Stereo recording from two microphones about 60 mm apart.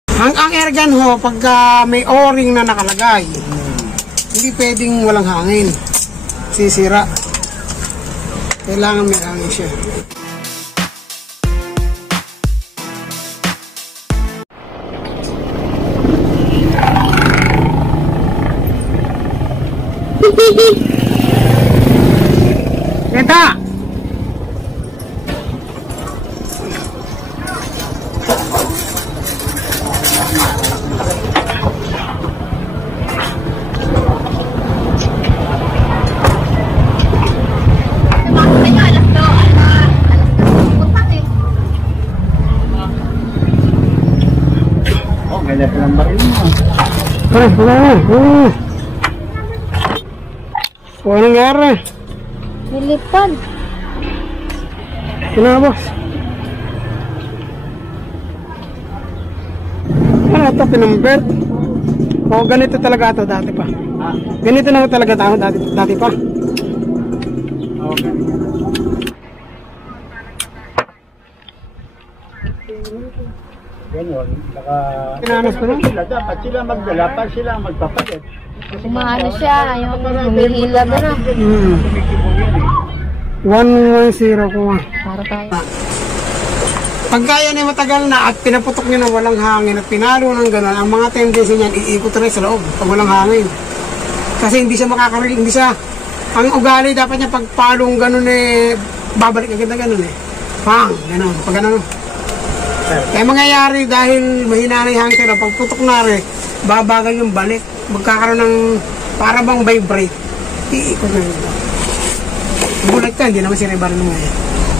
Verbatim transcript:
Ang, ang airgun ho, pagka may o-ring na nakalagay, hmm. hindi pwedeng walang hangin. Sisira. Kailangan may hangin siya. Kita! Ganda pa lang baril mo. Ay, wala na. O, anong nangyari? Nilipad. Ano, boss? Ano ito, pinambert? O, ganito talaga ito dati pa. Ganito na talaga ito dati, dati pa. Okay. Ganon, naka... Pinanos ko lang? Sila, dapat sila magdala, pa sila magpapalit. Kumahalo siya, yung humihila ba na? Hmm. one one zero ko nga. Para tayo. Pagka yan ay matagal na at pinaputok nyo ng walang hangin at pinalo ng gano'n, ang mga tendency niyan, iikot rin sa loob pag walang hangin. Kasi hindi siya makakarilig, hindi siya... Ang ugali dapat niya pagpalong gano'n eh, babalik agad na gano'n eh. Pang, gano'n, pag gano'n. Kaya mangyayari dahil mahina na yung hangin sila, pag putok na rin, babagal yung balik, magkakaroon ng para bang vibrate, iikot na yun. Bulat ka, hindi naman sinibar mo ngayon.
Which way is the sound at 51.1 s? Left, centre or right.
Right.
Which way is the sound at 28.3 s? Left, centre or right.
Left.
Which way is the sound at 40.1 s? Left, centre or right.
Right.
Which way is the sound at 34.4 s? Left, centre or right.
Left.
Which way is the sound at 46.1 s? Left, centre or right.
Left.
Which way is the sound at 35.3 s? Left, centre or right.
Centre.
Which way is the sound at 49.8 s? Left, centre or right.
Centre.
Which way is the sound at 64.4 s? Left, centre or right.
Right.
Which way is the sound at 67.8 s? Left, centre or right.
Centre.